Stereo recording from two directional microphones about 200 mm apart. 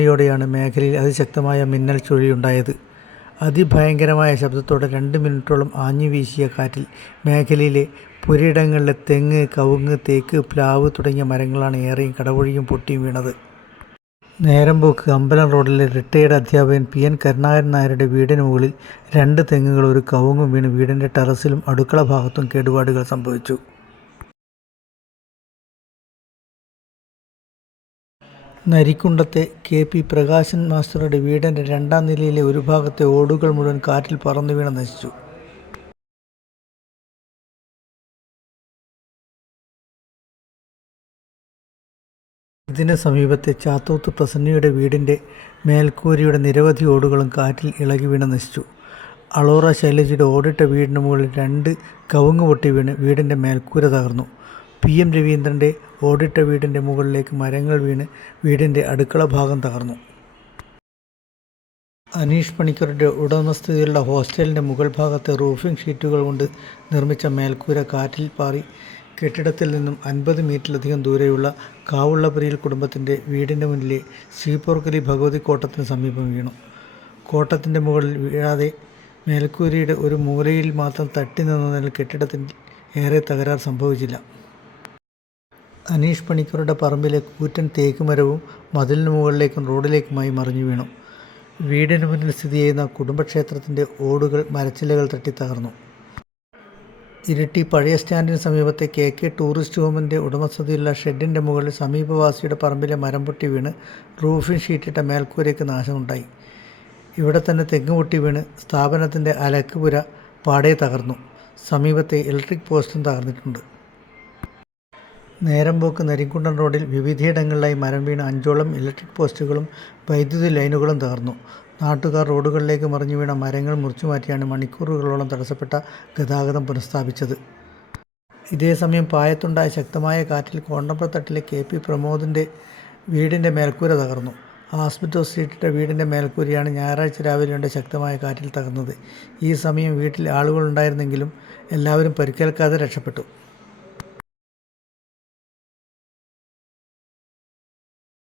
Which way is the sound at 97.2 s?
25° left (ahead or behind).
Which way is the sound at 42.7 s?
35° left (ahead or behind).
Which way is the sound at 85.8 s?
20° left (ahead or behind).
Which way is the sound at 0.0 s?
30° left (ahead or behind).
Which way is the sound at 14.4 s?
35° left (ahead or behind).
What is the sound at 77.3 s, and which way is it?
Speech, 35° left (ahead or behind).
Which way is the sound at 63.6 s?
30° left (ahead or behind).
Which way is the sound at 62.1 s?
30° left (ahead or behind).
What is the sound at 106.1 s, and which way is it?
A man's voice, 25° left (ahead or behind).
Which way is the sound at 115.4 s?
20° left (ahead or behind).